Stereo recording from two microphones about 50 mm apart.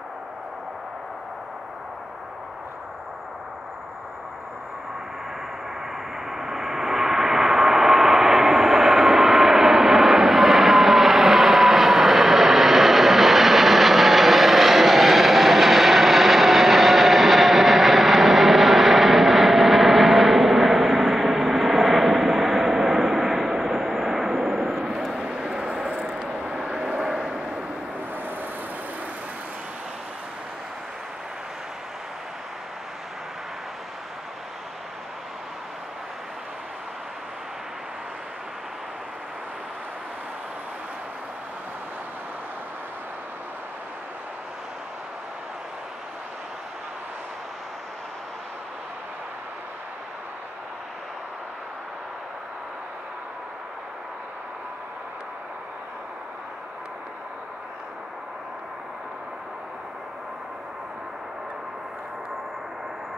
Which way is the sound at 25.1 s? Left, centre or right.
Centre.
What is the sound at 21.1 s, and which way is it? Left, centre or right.
Vehicle, centre.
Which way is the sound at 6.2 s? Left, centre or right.
Centre.